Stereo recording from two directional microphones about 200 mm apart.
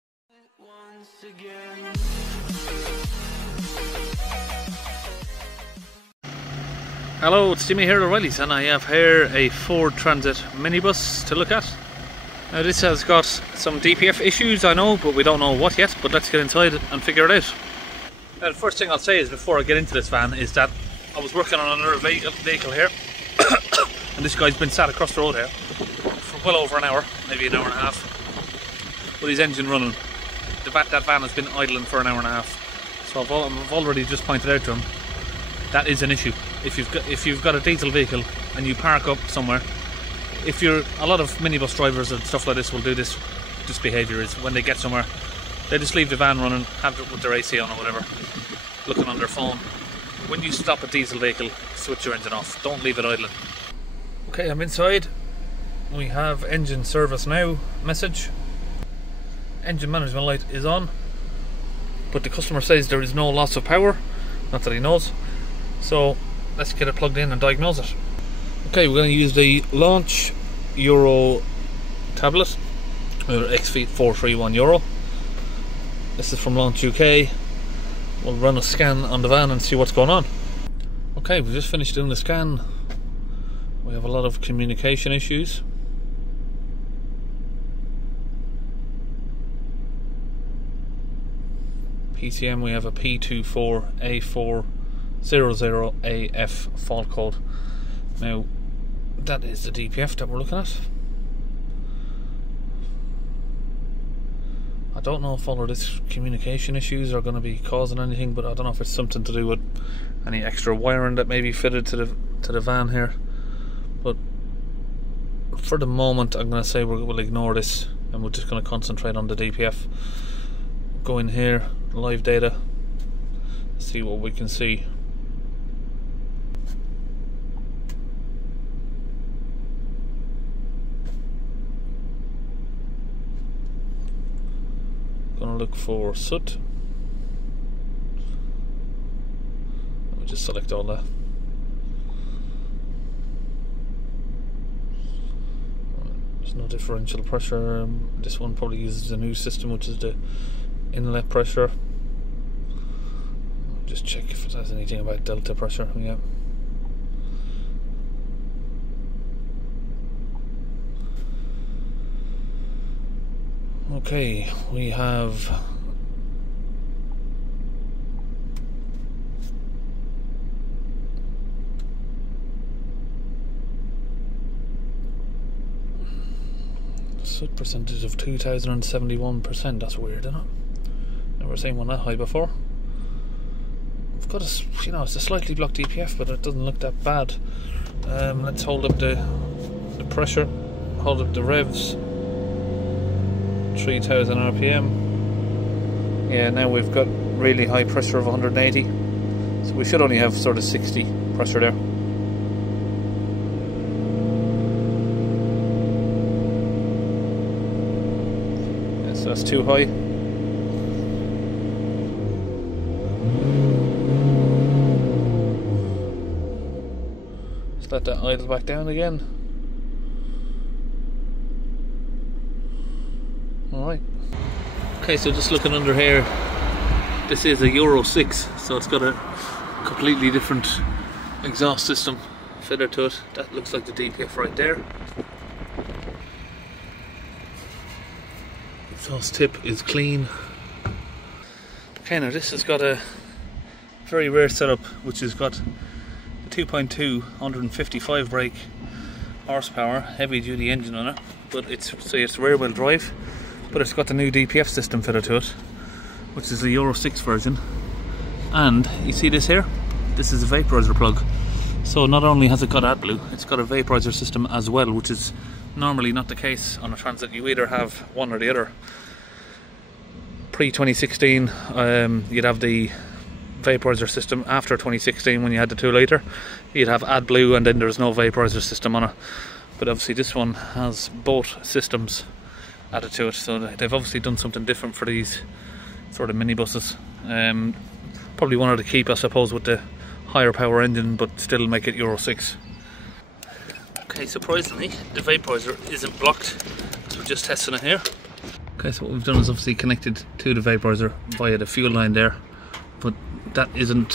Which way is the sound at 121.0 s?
35° left (ahead or behind).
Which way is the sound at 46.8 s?
5° right (ahead or behind).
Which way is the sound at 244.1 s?
5° left (ahead or behind).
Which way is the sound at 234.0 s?
15° left (ahead or behind).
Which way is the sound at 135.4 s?
35° left (ahead or behind).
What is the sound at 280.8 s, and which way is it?
Speech, 5° left (ahead or behind).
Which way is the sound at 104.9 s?
35° left (ahead or behind).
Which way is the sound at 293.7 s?
10° left (ahead or behind).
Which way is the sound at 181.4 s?
40° left (ahead or behind).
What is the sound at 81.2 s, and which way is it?
Speech, 30° left (ahead or behind).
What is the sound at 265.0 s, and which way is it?
Speech, 10° left (ahead or behind).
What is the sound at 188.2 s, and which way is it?
Speech, 30° left (ahead or behind).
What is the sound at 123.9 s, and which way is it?
Speech, 35° left (ahead or behind).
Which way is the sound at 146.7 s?
40° left (ahead or behind).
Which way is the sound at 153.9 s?
40° left (ahead or behind).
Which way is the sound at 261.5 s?
40° left (ahead or behind).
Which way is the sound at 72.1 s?
30° left (ahead or behind).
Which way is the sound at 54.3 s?
Centre (ahead or behind).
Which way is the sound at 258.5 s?
25° left (ahead or behind).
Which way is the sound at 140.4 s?
35° left (ahead or behind).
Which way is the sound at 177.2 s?
40° left (ahead or behind).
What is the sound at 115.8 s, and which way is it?
Speech, 30° left (ahead or behind).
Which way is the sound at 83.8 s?
35° left (ahead or behind).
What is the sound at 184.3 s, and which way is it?
Speech, 40° left (ahead or behind).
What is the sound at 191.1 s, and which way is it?
Speech, 30° left (ahead or behind).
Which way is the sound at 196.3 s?
15° left (ahead or behind).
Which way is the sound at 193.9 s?
30° left (ahead or behind).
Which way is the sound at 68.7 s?
30° left (ahead or behind).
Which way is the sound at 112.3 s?
20° left (ahead or behind).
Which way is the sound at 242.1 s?
5° left (ahead or behind).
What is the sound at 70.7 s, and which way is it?
Speech, 40° left (ahead or behind).